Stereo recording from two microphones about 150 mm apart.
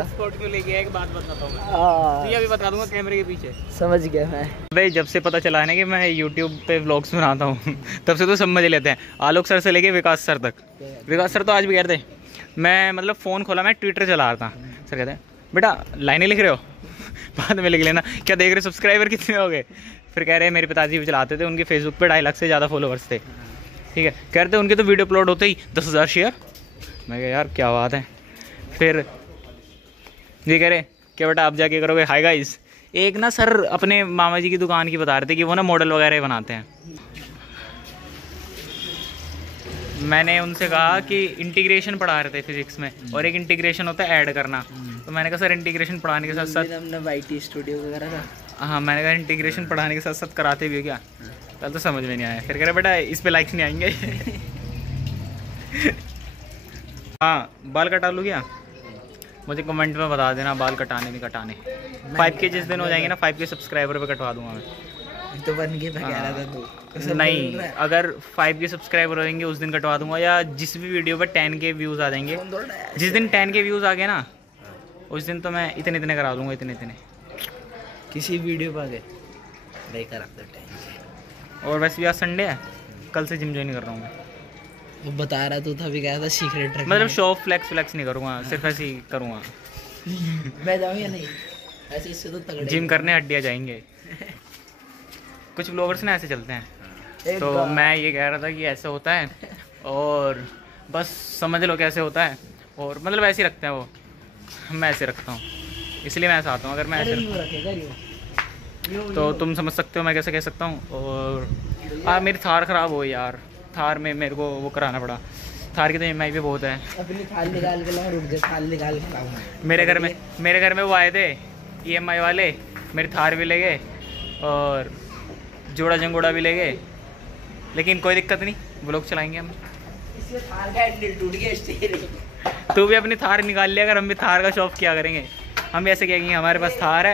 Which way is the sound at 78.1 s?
30° right (ahead or behind).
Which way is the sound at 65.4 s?
20° right (ahead or behind).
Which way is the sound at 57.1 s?
10° right (ahead or behind).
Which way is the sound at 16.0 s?
5° right (ahead or behind).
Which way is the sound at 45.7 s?
5° right (ahead or behind).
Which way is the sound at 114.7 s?
10° right (ahead or behind).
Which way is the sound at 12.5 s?
5° right (ahead or behind).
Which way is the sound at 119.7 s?
10° right (ahead or behind).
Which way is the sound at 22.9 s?
25° right (ahead or behind).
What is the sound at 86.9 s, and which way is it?
Speech, 10° right (ahead or behind).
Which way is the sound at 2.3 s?
65° right (ahead or behind).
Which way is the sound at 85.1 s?
70° right (ahead or behind).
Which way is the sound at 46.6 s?
15° left (ahead or behind).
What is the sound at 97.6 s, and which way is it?
Speech, 15° right (ahead or behind).